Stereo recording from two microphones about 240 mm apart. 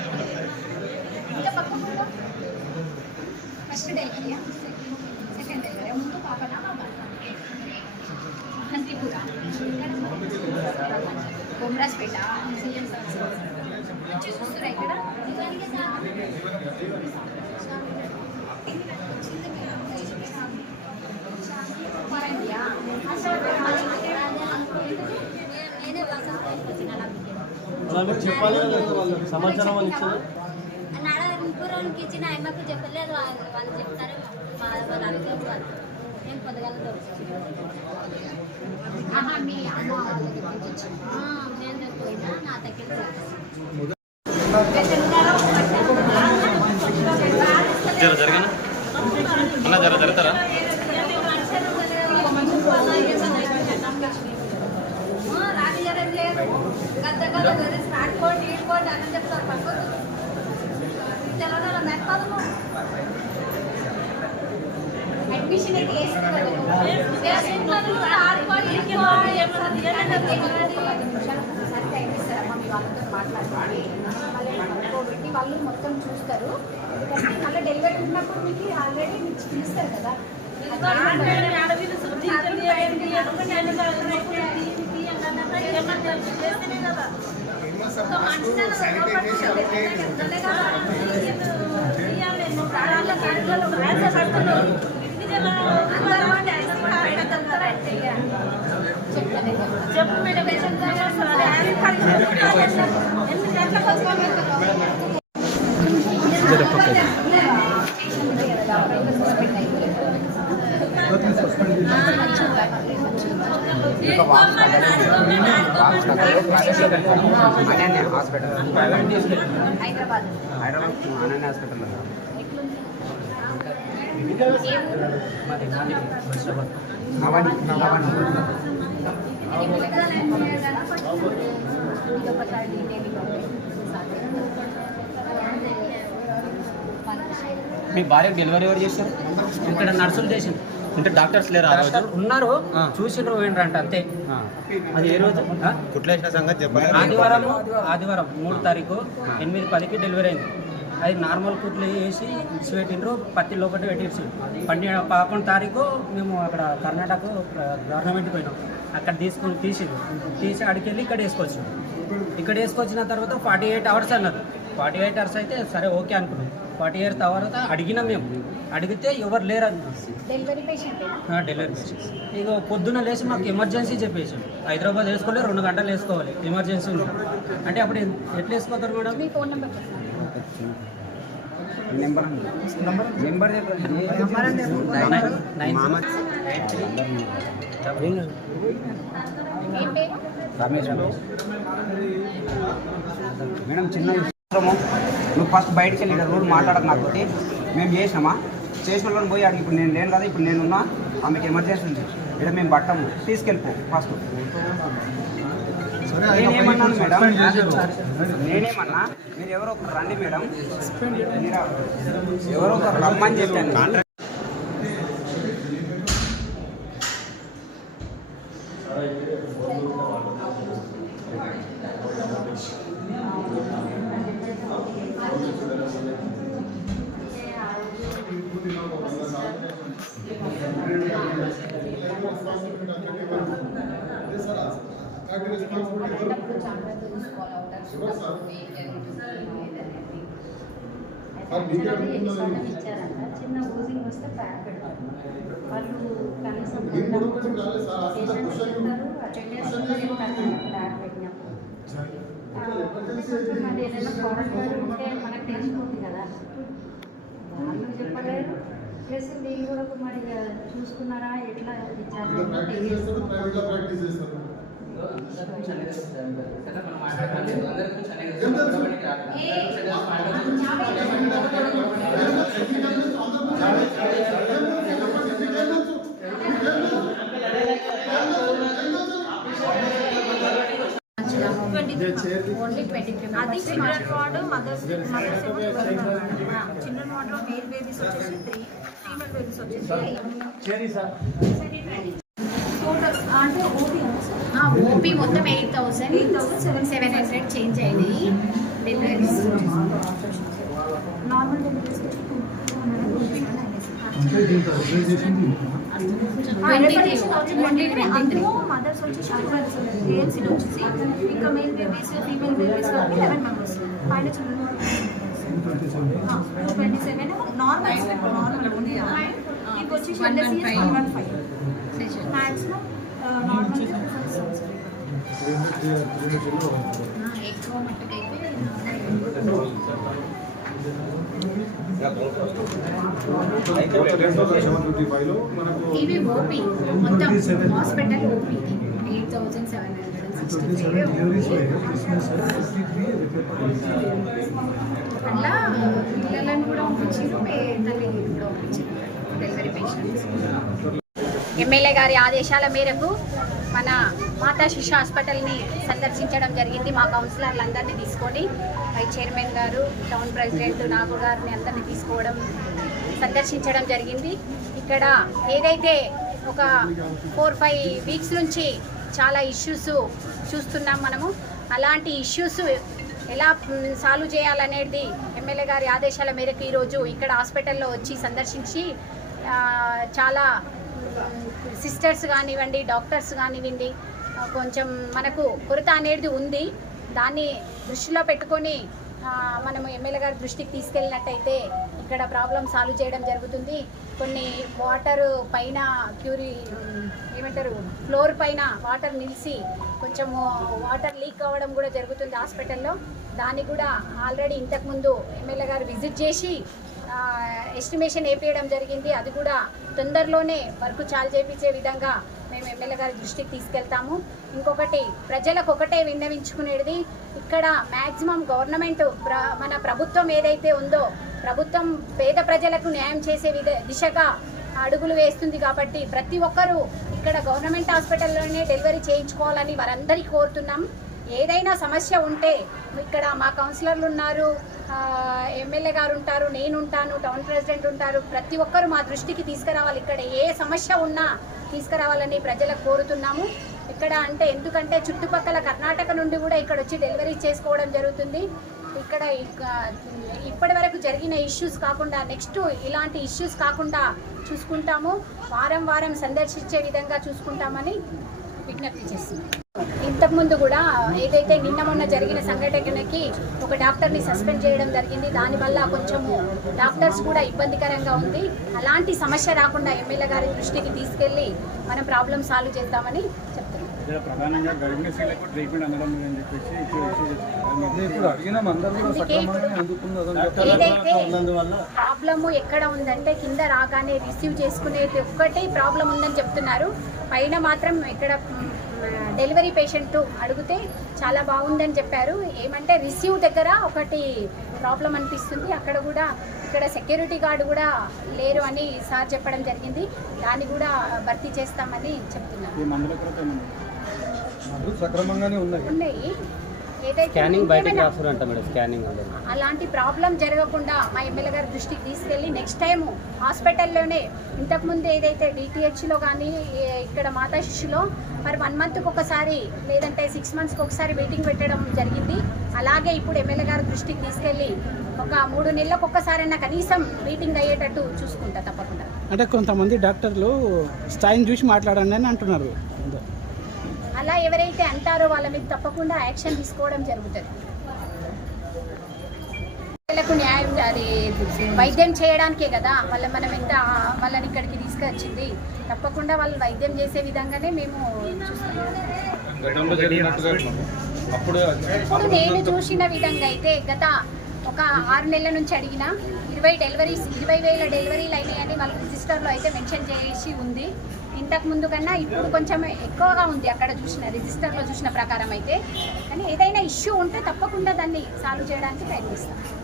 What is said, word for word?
First డెలివరీయా second delivery ముందు పాపనా బాబా హంతిపుర కొమరాజ్పేట CM వచ్చి చూస్తురా ఇక్కడ చెప్పాలి సమాచారం వాళ్ళు ఇచ్చారు నాడకి ఇచ్చిన అమ్మకు చెప్పలేదు వాళ్ళు చెప్తారు వాళ్ళు అడిగే వాళ్ళు నేను పొద్దుగాల మీ అమ్మ నేను పోయినా నా దగ్గర జర జరగనా అన్న జర జరుగుతారా స్మార్ట్ ఫోన్ అని చెప్తారు పక్కన తెలంగాణ మెత్తము అడ్మిషన్ మాట్లాడాలి మళ్ళీ పడుకోబెట్టి వాళ్ళు మొత్తం చూస్తారు. ఎందుకంటే మళ్ళీ డెలివరీ ఉన్నప్పుడు మీకు ఆల్రెడీ మీకు పిలుస్తారు కదా చెప్పు madam hospital Hyderabad Hyderabad Ananya hospital మీ భార్యకు డెలివరీ ఎవరు చేశారు? ఇక్కడ నర్సులు చేసింది. అంటే డాక్టర్స్ లేరు ఉన్నారు, చూసిండ్రు పోయిండ్రు అంట అంతే. అది ఏ రోజు కుట్లేసిన సంగతి చెప్పాలి. ఆదివారం ఆదివారం మూడు తారీఖు ఎనిమిది పదికి డెలివరీ అయింది. అది నార్మల్ కుట్లు వేసి ఇచ్చి పెట్టిండ్రు, పత్తి లోపల పెట్టేసి పన్నెండు పదకొండు తారీఖు మేము అక్కడ కర్ణాటక గవర్నమెంట్కి పోయినాం. అక్కడ తీసుకొని తీసిండ్రు, తీసి అడికెళ్ళి ఇక్కడ వేసుకొచ్చాం. ఇక్కడ వేసుకొచ్చిన తర్వాత ఫార్టీ ఎయిట్ అవర్స్ అన్నారు. ఫార్టీ ఎయిట్ అవర్స్ అయితే సరే ఓకే అనుకున్నాం. ఫార్టీ ఎయిట్ తర్వాత అడిగినాం మేము, అడిగితే ఎవరు లేరు అన్నారు. డెలివరీ పేషెంట్ డెలివరీ పేషెంట్ ఇక పొద్దున్న లేచి మాకు ఎమర్జెన్సీ చెప్పేసాం. హైదరాబాద్ వేసుకోవాలి, రెండు గంటలు వేసుకోవాలి, ఎమర్జెన్సీ ఉంది అంటే అప్పుడు ఎట్లా వేసుకోతారు మేడం? మీ phone number number number nine Ramesh madam. చిన్న నువ్వు ఫస్ట్ బయటికి వెళ్ళి రూల్ మాట్లాడక నాతోటి మేము చేసినామా చేసిన వాళ్ళని పోయి అడిగి ఇప్పుడు నేను లేను కదా, ఇప్పుడు నేనున్నా, ఆమెకి ఎమర్జెన్సీ ఉంది, ఇక్కడ మేము పట్టము, తీసుకెళ్ళిపో ఫస్ట్. నేనేమన్నాను మేడం, నేనేమన్నా మీరు ఎవరో ఒకరు రండి మేడం, ఎవరో ఒకరు రమ్మని చెప్పాను. చిన్న ఊజింగ్ వస్తే ప్యాక్ పెడతారు వాళ్ళు, కనీసం ప్యాక్ పెట్టినప్పుడు అది ఏదైనా ప్రోడక్ట్ ఉంటే మనకు తెలుసుకుంది కదా, వాళ్ళు చెప్పలేరు. ప్లస్ మీరు కూడా మరి చూసుకున్నారా ఎట్లా ఇచ్చారు? ఓన్లీ ట్వంటీ త్రీ అది children ward, mothers mothers children వార్డులో మేల్ బేబీస్ వచ్చేసి త్రీ ఓపీ మొత్తం eight thousand eight thousand seven seven hundred change అయినాయి. డెలివరీస్ నార్మల్ డెలివరీస్ అందులో మదర్స్ వచ్చి ఏఎన్సీ వచ్చేసి ఇంకా mail babies female babies eleven members పైన children twenty seven normal normal మీకు వచ్చి వన్ వన్ ఫైవ్ మ్యాక్స్లో నార్మల్ ఎక్కువ మట్టుకైతే ఇవి ఓపీ మొత్తం hospital OP eight thousand seven hundred అలా పిల్లలను కూడా పంపించారు, తల్లిని కూడా పంపించారు డెలివరీ పేషెంట్స్. ఎమ్మెల్యే గారి ఆదేశాల మేరకు మన మాతా శిశు హాస్పిటల్ని సందర్శించడం జరిగింది. మా కౌన్సిలర్లందరినీ తీసుకొని వైస్ చైర్మన్ గారు, టౌన్ ప్రెసిడెంట్ నాగు గారిని అందరినీ తీసుకోవడం సందర్శించడం జరిగింది. ఇక్కడ ఏదైతే ఒక ఫోర్ ఫైవ్ వీక్స్ నుంచి చాలా ఇష్యూస్ చూస్తున్నాం మనము, అలాంటి ఇష్యూస్ ఎలా సాల్వ్ చేయాలనేది ఎమ్మెల్యే గారి ఆదేశాల మేరకు ఈరోజు ఇక్కడ హాస్పిటల్లో వచ్చి సందర్శించి చాలా సిస్టర్స్ కానివ్వండి, డాక్టర్స్ కానివ్వండి, కొంచెం మనకు కొరత అనేది ఉంది. దాన్ని దృష్టిలో పెట్టుకొని మనము ఎమ్మెల్యే గారి దృష్టికి తీసుకెళ్ళినట్టయితే ఇక్కడ ప్రాబ్లం సాల్వ్ చేయడం జరుగుతుంది. కొన్ని వాటర్ పైన క్యూరీ ఏమంటారు ఫ్లోర్ పైన వాటర్ నిలిచి కొంచెం వాటర్ లీక్ అవ్వడం కూడా జరుగుతుంది హాస్పిటల్లో. దాన్ని కూడా ఆల్రెడీ ఇంతకుముందు ఎమ్మెల్యే గారు విజిట్ చేసి ఎస్టిమేషన్ వేయడం జరిగింది. అది కూడా తొందరలోనే వర్క్ చాలు చేయించే విధంగా మేము ఎమ్మెల్యే గారి దృష్టికి తీసుకెళ్తాము. ఇంకొకటి ప్రజలకు ఒకటే విన్నవించుకునేది, ఇక్కడ మ్యాక్సిమం గవర్నమెంట్ మన ప్రభుత్వం ఏదైతే ఉందో ప్రభుత్వం పేద ప్రజలకు న్యాయం చేసే విధ దిశగా అడుగులు వేస్తుంది. కాబట్టి ప్రతి ఒక్కరూ ఇక్కడ గవర్నమెంట్ హాస్పిటల్లోనే డెలివరీ చేయించుకోవాలని వారందరికీ కోరుతున్నాం. ఏదైనా సమస్య ఉంటే ఇక్కడ మా కౌన్సిలర్లు ఉన్నారు, ఎమ్మెల్యే గారు ఉంటారు, నేను ఉంటాను, టౌన్ ప్రెసిడెంట్ ఉంటారు, ప్రతి ఒక్కరూ మా దృష్టికి తీసుకురావాలి. ఇక్కడ ఏ సమస్య ఉన్నా తీసుకురావాలని ప్రజలకు కోరుతున్నాము. ఇక్కడ అంటే ఎందుకంటే చుట్టుపక్కల కర్ణాటక నుండి కూడా ఇక్కడ వచ్చి డెలివరీ చేసుకోవడం జరుగుతుంది. ఇక్కడ ఇప్పటి వరకు జరిగిన ఇష్యూస్ కాకుండా నెక్స్ట్ ఇలాంటి ఇష్యూస్ కాకుండా చూసుకుంటాము. వారం వారం సందర్శించే విధంగా చూసుకుంటామని విజ్ఞప్తి చేస్తున్నాం. ఇంతకుముందు కూడా ఏదైతే నిన్న మొన్న జరిగిన సంఘటనకి ఒక డాక్టర్ని సస్పెండ్ చేయడం జరిగింది. దానివల్ల కొంచెము డాక్టర్స్ కూడా ఇబ్బందికరంగా ఉంది. అలాంటి సమస్య రాకుండా ఎమ్మెల్యే గారి దృష్టికి తీసుకెళ్ళి మనం ప్రాబ్లం సాల్వ్ చేద్దామని చెప్తున్నాం. ఏదైతే ప్రాబ్లము ఎక్కడ ఉందంటే కింద రాగానే రిసీవ్ చేసుకునేది ఒక్కటే ప్రాబ్లం ఉందని చెప్తున్నారు. పైన మాత్రం ఇక్కడ డెలివరీ పేషెంట్ అడిగితే చాలా బాగుందని చెప్పారు. ఏమంటే రిసీవ్ దగ్గర ఒకటి ప్రాబ్లం అనిపిస్తుంది. అక్కడ కూడా ఇక్కడ సెక్యూరిటీ గార్డు కూడా లేరు అని సార్ చెప్పడం జరిగింది. దాన్ని కూడా భర్తీ చేస్తామని చెప్తున్నారు. ఉన్నాయి అలాంటి ప్రాబ్లం జరగకుండా మా ఎమ్మెల్యే గారి దృష్టికి తీసుకెళ్ళి నెక్స్ట్ టైం హాస్పిటల్లోనే ఇంతకుముందు ఏదైతే డిటిహెచ్లో కానీ ఇక్కడ మాతా శిశులో మరి వన్ మంత్కి ఒకసారి లేదంటే సిక్స్ మంత్స్కి ఒకసారి మీటింగ్ పెట్టడం జరిగింది. అలాగే ఇప్పుడు ఎమ్మెల్యే గారి దృష్టికి తీసుకెళ్ళి ఒక మూడు నెలలకు ఒక్కసారైనా కనీసం మీటింగ్ అయ్యేటట్టు చూసుకుంటా తప్పకుండా. అంటే కొంతమంది డాక్టర్లు స్థాయిని చూసి మాట్లాడండి అని అంటున్నారు. అలా ఎవరైతే అంటారో వాళ్ళ మీద తప్పకుండా యాక్షన్ తీసుకోవడం జరుగుతుంది. వాళ్ళకు న్యాయం అది వైద్యం చేయడానికే కదా వాళ్ళ మనం ఎంత వాళ్ళని ఇక్కడికి తీసుకొచ్చింది. తప్పకుండా వాళ్ళు వైద్యం చేసే విధంగానే మేము చూస్తున్నాం. ఇప్పుడు నేను చూసిన విధంగా అయితే గత ఒక ఆరు నెలల నుంచి అడిగిన ఇరవై డెలివరీస్ ఇరవై వేల డెలివరీలు అయినాయని వాళ్ళ రిజిస్టర్లో అయితే మెన్షన్ చేసి ఉంది. ఇంతకు ముందు కన్నా ఇప్పుడు కొంచెం ఎక్కువగా ఉంది అక్కడ చూసిన రిజిస్టర్లో చూసిన ప్రకారం అయితే. కానీ ఏదైనా ఇష్యూ ఉంటే తప్పకుండా దాన్ని సాల్వ్ చేయడానికి ప్రయత్నిస్తాం.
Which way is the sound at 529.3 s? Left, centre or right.
Right.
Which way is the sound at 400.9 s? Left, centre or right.
Centre.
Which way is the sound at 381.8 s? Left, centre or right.
Centre.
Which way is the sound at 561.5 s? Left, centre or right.
Centre.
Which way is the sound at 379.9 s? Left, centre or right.
Centre.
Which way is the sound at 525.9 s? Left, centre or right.
Centre.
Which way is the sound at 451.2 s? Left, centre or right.
Centre.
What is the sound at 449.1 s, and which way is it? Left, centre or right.
A woman's voice, centre.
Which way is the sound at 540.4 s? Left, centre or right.
Centre.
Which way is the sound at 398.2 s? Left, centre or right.
Centre.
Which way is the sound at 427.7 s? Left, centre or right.
Centre.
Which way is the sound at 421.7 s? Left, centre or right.
Centre.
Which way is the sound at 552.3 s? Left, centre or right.
Centre.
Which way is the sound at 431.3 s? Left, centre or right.
Centre.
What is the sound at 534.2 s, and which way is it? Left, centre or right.
A woman's voice, centre.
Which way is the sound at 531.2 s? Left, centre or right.
Right.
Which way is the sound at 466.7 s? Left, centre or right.
Centre.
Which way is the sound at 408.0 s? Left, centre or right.
Centre.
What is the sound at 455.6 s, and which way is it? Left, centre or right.
A woman's voice, centre.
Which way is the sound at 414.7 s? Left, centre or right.
Centre.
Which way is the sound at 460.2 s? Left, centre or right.
Centre.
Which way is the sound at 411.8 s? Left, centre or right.
Centre.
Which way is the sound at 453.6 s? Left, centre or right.
Centre.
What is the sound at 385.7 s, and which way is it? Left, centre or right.
A woman's voice, centre.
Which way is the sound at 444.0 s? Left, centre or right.
Centre.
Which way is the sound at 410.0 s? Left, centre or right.
Centre.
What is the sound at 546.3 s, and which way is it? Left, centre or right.
A woman's voice, centre.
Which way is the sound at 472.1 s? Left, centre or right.
Centre.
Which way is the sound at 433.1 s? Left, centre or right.
Centre.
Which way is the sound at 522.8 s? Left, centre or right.
Centre.